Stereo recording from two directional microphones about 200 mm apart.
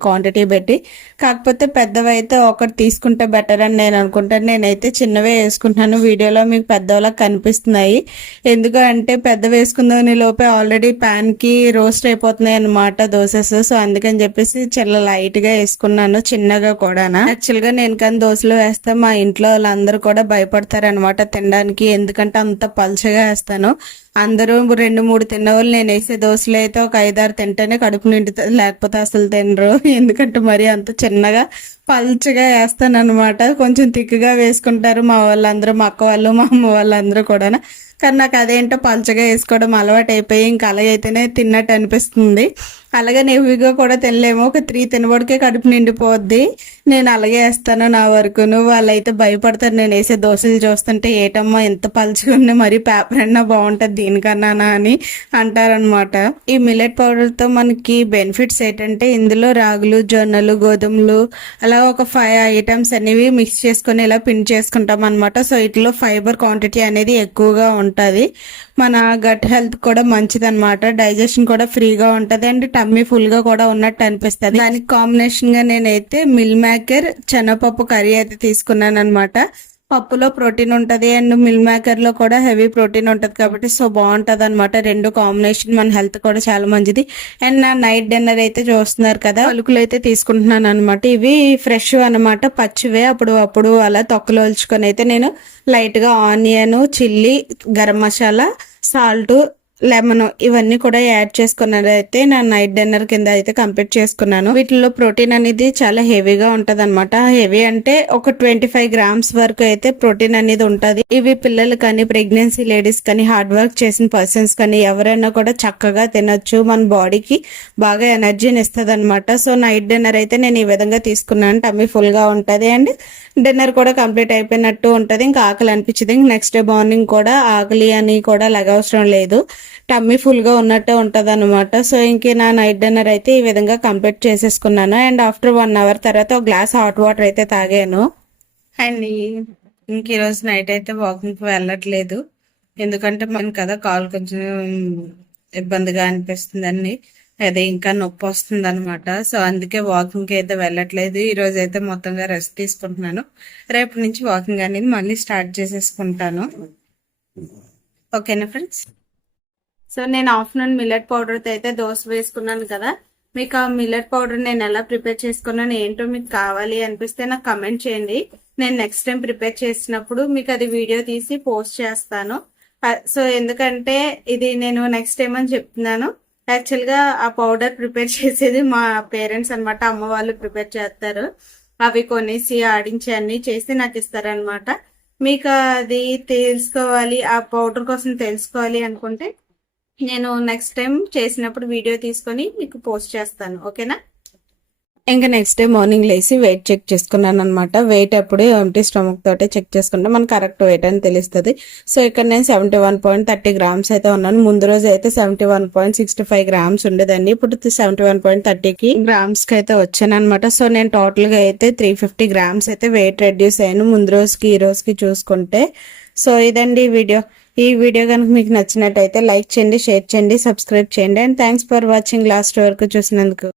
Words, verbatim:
Quantity పెట్టి. కాకపోతే పెద్దవి అయితే ఒకటి తీసుకుంటే బెటర్ అని నేను అనుకుంటాను. నేనైతే చిన్నవే వేసుకుంటున్నాను. వీడియోలో మీకు పెద్దవిలా కనిపిస్తున్నాయి. ఎందుకంటే పెద్ద వేసుకుందామని లోపే ఆల్రెడీ ప్యాన్ కి రోస్ట్ అయిపోతున్నాయి అన్నమాట దోసెస్. సో అందుకని చెప్పేసి చాలా లైట్ గా వేసుకున్నాను, చిన్నగా కూడా. యాక్చువల్ గా నేను కానీ దోశలు వేస్తే మా ఇంట్లో వాళ్ళందరూ కూడా భయపడతారు అనమాట తినడానికి, ఎందుకంటే అంత పల్చగా వేస్తాను. అందరూ రెండు మూడు తిన్నవాళ్ళు నేను వేసే దోశలు అయితే ఒక ఐదారు తింటేనే కడుపు నిండుతుంది, లేకపోతే అసలు తినరు. ఎందుకంటే మరి అంత చిన్నగా పల్చగా వేస్తాను అనమాట. కొంచెం తిక్కుగా వేసుకుంటారు మా వాళ్ళందరూ, మా అక్క వాళ్ళు మా అమ్మ వాళ్ళందరూ కూడా. కానీ నాకు అదేంటో పల్చగా వేసుకోవడం అలవాటు అయిపోయి ఇంకా అలాగైతేనే తిన్నట్టు అనిపిస్తుంది. అలాగే నెవ్విగా కూడా తినలేము, ఒక త్రీ తినబడికే కడుపు నిండిపోద్ది. నేను అలాగే వేస్తాను నా వరకును. వాళ్ళైతే భయపడతారు నేను వేసే దోశలు చూస్తుంటే, ఏటమ్మా ఎంత పల్చగా ఉన్నాయి, మరి పేపర్ అన్నా బాగుంటుంది దీనికన్నా అని అంటారనమాట. ఈ మిల్లెట్ పౌడర్ తో మనకి బెనిఫిట్స్ ఏంటంటే ఇందులో రాగులు, జొన్నలు, గోధుమలు అలా ఒక ఫైవ్ ఐటమ్స్ అనేవి మిక్స్ చేసుకుని ఇలా పిండి చేసుకుంటాం అనమాట. సో ఇట్లో ఫైబర్ క్వాంటిటీ అనేది ఎక్కువగా ఉంటుంది. మన గట్ హెల్త్ కూడా మంచిది అనమాట. డైజెషన్ కూడా ఫ్రీగా ఉంటది అండ్ టమ్మీ ఫుల్ గా కూడా ఉన్నట్టు అనిపిస్తుంది. దానికి కాంబినేషన్ గా నేనైతే మిల్ మేకర్ శనగపప్పు కర్రీ అయితే తీసుకున్నాను అనమాట. పప్పులో ప్రోటీన్ ఉంటది అండ్ మిల్ మేకర్ లో కూడా హెవీ ప్రోటీన్ ఉంటది కాబట్టి సో బాగుంటది అనమాట. రెండు కాంబినేషన్ మన హెల్త్ కూడా చాలా మంచిది. అండ్ నా నైట్ డిన్నర్ అయితే చూస్తున్నారు కదా, పలుకులు అయితే తీసుకుంటున్నాను అనమాట. ఇవి ఫ్రెష్ అనమాట, పచ్చివే. అప్పుడు అప్పుడు అలా తొక్కలు ఒలుచుకొని అయితే నేను లైట్ గా onion, chilli, garam masala, salt, lemon ఇవన్నీ కూడా యాడ్ చేసుకున్నది అయితే నా నైట్ డిన్నర్ కింద అయితే కంప్లీట్ చేసుకున్నాను. వీటిలో ప్రోటీన్ అనేది చాలా హెవీగా ఉంటది అనమాట. హెవీ అంటే ఒక ట్వంటీ ఫైవ్ గ్రామ్స్ వరకు అయితే ప్రోటీన్ అనేది ఉంటది. ఇవి పిల్లలు కానీ, ప్రెగ్నెన్సీ లేడీస్ కానీ, హార్డ్ వర్క్ చేసిన పర్సన్స్ కానీ ఎవరైనా కూడా చక్కగా తినొచ్చు. మన బాడీకి బాగా ఎనర్జీని ఇస్తుంది అనమాట. సో నైట్ డిన్నర్ అయితే నేను ఈ విధంగా తీసుకున్నాను. టమ్మీ ఫుల్ గా ఉంటది అండ్ డిన్నర్ కూడా కంప్లీట్ అయిపోయినట్టు ఉంటది. ఇంకా ఆకలి అనిపించింది. నెక్స్ట్ డే మార్నింగ్ కూడా ఆకలి అని కూడా లగవసరం లేదు, టమ్మీ ఫుల్ గా ఉన్నట్టే ఉంటది అనమాట. సో ఇంక నా నైట్ డిన్నర్ అయితే ఈ విధంగా కంప్లీట్ చేసేసుకున్నాను. అండ్ ఆఫ్టర్ వన్ అవర్ తర్వాత ఒక గ్లాస్ హాట్ వాటర్ అయితే తాగాను. అండ్ ఇంక ఈరోజు నైట్ అయితే వాకింగ్ వెళ్ళట్లేదు, ఎందుకంటే మనకి కదా కాల్ కొంచెం ఇబ్బందిగా అనిపిస్తుంది అండి, అదే ఇంకా నొప్పి వస్తుంది అనమాట. సో అందుకే వాకింగ్ కి అయితే వెళ్ళట్లేదు. ఈ రోజు అయితే మొత్తంగా రెస్ట్ తీసుకుంటున్నాను. రేపు నుంచి వాకింగ్ అనేది మళ్ళీ స్టార్ట్ చేసేసుకుంటాను. ఓకేనా ఫ్రెండ్స్? సో నేను ఆఫ్టర్నూన్ మిల్లెట్ పౌడర్ తో అయితే దోశ వేసుకున్నాను కదా. మీకు ఆ మిల్లెట్ పౌడర్ నేను ఎలా ప్రిపేర్ చేసుకున్నాను ఏంటో మీకు కావాలి అనిపిస్తే నాకు కమెంట్ చేయండి. నేను నెక్స్ట్ టైం ప్రిపేర్ చేసినప్పుడు మీకు అది వీడియో తీసి పోస్ట్ చేస్తాను. సో ఎందుకంటే ఇది నేను నెక్స్ట్ టైం అని చెప్తున్నాను. యాక్చువల్ గా ఆ పౌడర్ ప్రిపేర్ చేసేది మా పేరెంట్స్ అనమాట, అమ్మ వాళ్ళు ప్రిపేర్ చేస్తారు. అవి కొనేసి ఆడించి అన్ని చేసి నాకు ఇస్తారనమాట. మీకు అది తెలుసుకోవాలి, ఆ పౌడర్ కోసం తెలుసుకోవాలి అనుకుంటే నేను నెక్స్ట్ టైం చేసినప్పుడు వీడియో తీసుకొని మీకు పోస్ట్ చేస్తాను. ఓకేనా? ఇంకా నెక్స్ట్ డే మార్నింగ్ లేసి వెయిట్ చెక్ చేసుకున్నాను అనమాట. వెయిట్ అప్పుడే ఎంటీ స్టమక్ తోటే చెక్ చేసుకుంటే మనకు కరెక్ట్ వెయిట్ అని తెలుస్తుంది. సో ఇక్కడ నేను seventy one point thirty grams అయితే ఉన్నాను. ముందు రోజు అయితే seventy one point sixty five grams ఉండేదండి. ఇప్పుడు సెవెంటీ వన్ పాయింట్ థర్టీకి గ్రామ్స్ కి అయితే వచ్చాను అనమాట. సో నేను టోటల్ గా అయితే త్రీ ఫిఫ్టీ గ్రామ్స్ అయితే వెయిట్ రెడ్యూస్ అయ్యాను ముందు రోజుకి ఈ రోజుకి చూసుకుంటే. సో ఇదండి వీడియో. ఈ వీడియో కనుక మీకు నచ్చినట్టయితే లైక్ చేయండి, షేర్ చేయండి, సబ్స్క్రైబ్ చేయండి. And thanks for watching last వరకు చూసినందుకు.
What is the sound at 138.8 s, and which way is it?
A woman's voice, 5° left (ahead or behind).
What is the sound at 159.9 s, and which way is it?
A woman's voice, 5° left (ahead or behind).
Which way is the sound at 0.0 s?
40° right (ahead or behind).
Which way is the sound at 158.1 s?
Centre (ahead or behind).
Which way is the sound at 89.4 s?
45° right (ahead or behind).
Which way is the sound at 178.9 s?
Centre (ahead or behind).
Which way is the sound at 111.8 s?
40° right (ahead or behind).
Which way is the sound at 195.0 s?
40° right (ahead or behind).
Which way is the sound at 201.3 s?
25° right (ahead or behind).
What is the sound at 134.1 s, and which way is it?
Speech, 35° right (ahead or behind).